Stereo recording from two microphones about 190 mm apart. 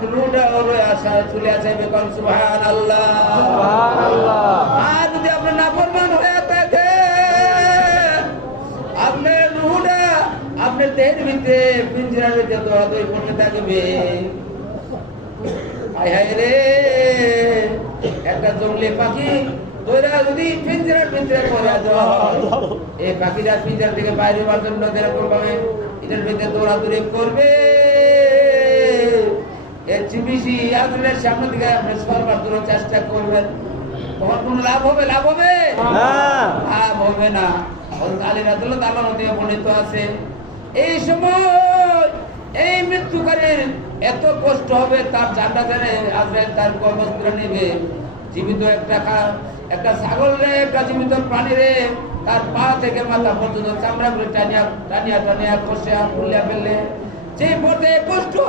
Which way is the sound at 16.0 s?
45° right (ahead or behind).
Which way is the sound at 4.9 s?
45° right (ahead or behind).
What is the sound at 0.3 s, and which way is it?
A man's voice, 45° right (ahead or behind).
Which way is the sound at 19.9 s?
45° right (ahead or behind).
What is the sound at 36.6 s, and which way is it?
A man's voice, 45° right (ahead or behind).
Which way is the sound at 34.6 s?
45° right (ahead or behind).